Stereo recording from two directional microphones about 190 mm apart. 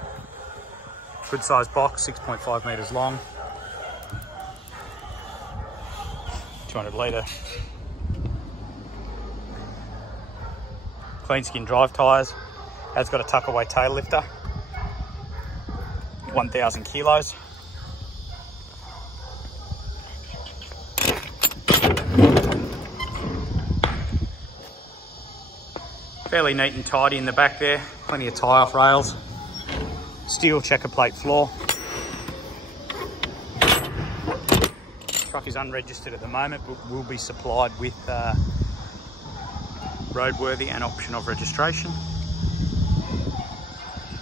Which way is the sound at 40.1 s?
10° left (ahead or behind).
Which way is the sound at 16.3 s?
10° left (ahead or behind).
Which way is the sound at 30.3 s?
20° left (ahead or behind).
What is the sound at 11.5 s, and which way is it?
A man's voice, 5° left (ahead or behind).